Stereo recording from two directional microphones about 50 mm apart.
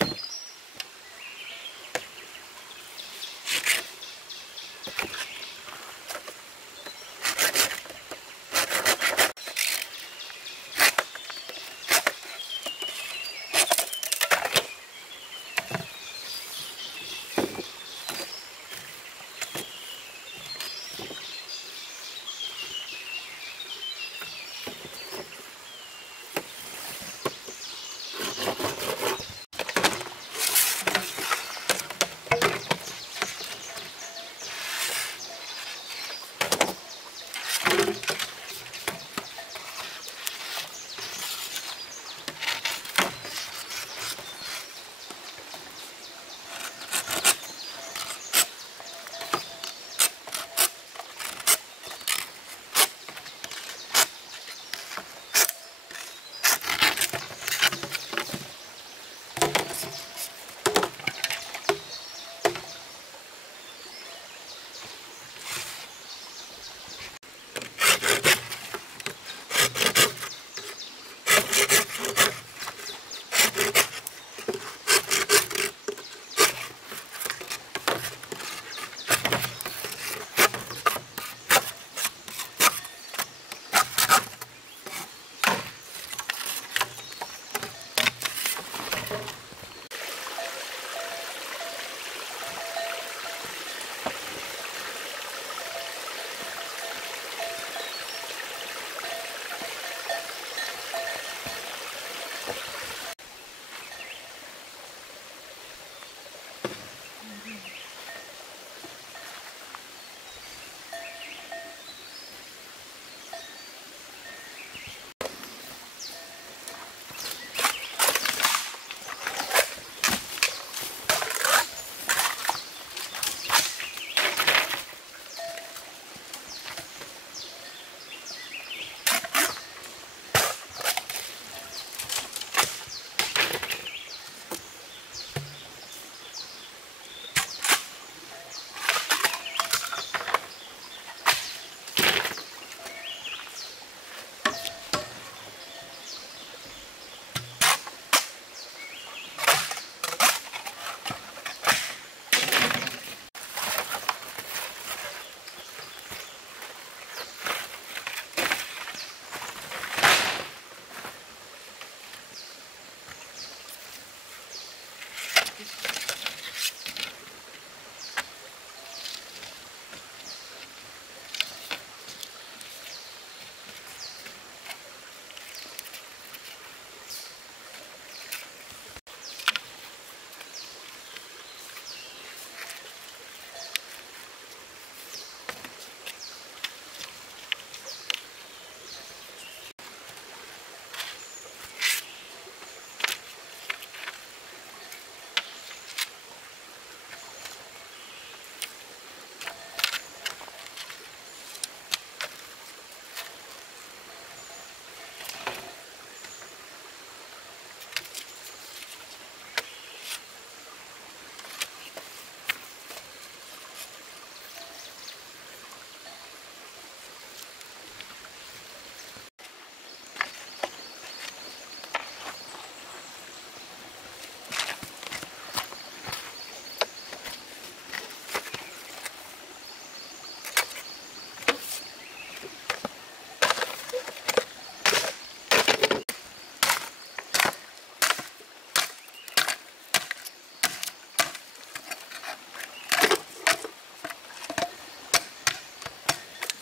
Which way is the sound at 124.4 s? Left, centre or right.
Right.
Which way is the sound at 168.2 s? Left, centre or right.
Centre.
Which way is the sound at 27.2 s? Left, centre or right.
Centre.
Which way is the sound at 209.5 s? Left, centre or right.
Centre.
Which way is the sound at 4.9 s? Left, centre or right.
Centre.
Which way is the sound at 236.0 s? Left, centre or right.
Centre.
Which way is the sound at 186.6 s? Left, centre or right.
Centre.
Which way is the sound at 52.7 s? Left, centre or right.
Centre.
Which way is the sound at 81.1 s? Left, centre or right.
Centre.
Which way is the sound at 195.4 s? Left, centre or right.
Centre.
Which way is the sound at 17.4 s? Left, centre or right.
Centre.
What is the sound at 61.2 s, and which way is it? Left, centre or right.
Rowboat, centre.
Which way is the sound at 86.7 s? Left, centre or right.
Centre.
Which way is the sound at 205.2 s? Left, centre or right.
Centre.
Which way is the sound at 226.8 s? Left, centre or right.
Centre.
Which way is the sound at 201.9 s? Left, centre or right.
Centre.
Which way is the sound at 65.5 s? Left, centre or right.
Centre.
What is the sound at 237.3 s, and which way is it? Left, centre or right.
Chop, centre.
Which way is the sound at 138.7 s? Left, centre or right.
Centre.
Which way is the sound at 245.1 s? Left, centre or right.
Centre.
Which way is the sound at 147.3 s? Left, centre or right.
Centre.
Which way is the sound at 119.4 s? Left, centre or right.
Centre.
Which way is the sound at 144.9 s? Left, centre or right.
Centre.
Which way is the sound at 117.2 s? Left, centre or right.
Centre.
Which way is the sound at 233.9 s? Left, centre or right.
Centre.